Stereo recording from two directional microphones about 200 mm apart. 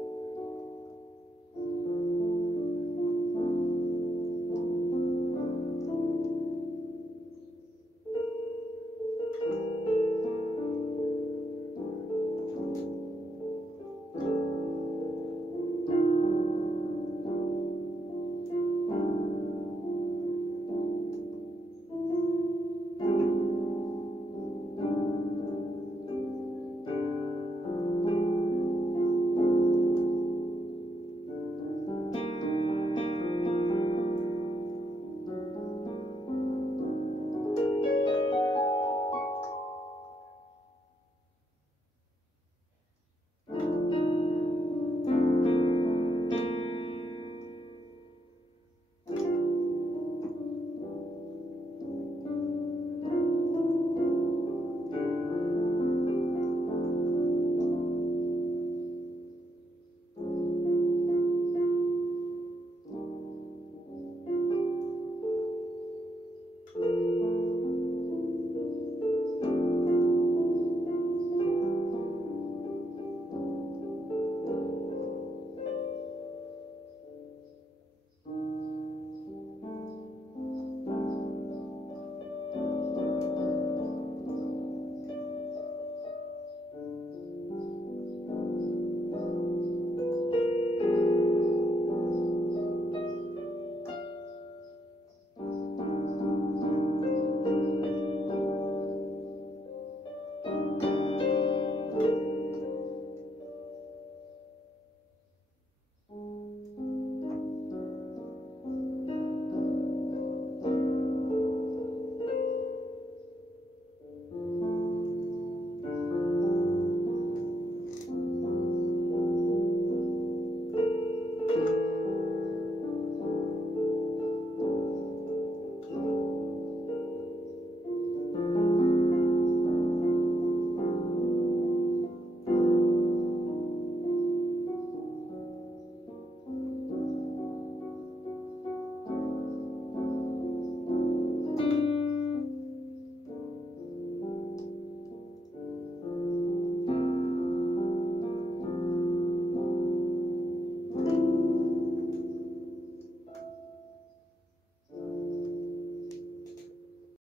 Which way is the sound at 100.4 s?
25° left (ahead or behind).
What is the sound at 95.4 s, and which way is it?
Music, 25° left (ahead or behind).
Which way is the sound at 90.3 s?
30° left (ahead or behind).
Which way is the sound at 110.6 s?
30° left (ahead or behind).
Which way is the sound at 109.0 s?
25° left (ahead or behind).